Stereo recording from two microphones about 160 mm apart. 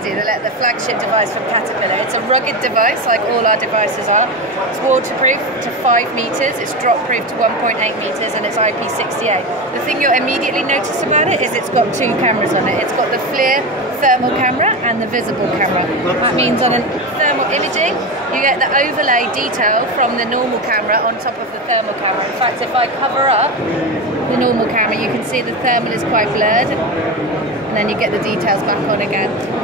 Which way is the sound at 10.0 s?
55° right (ahead or behind).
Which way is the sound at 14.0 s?
55° right (ahead or behind).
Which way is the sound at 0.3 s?
55° right (ahead or behind).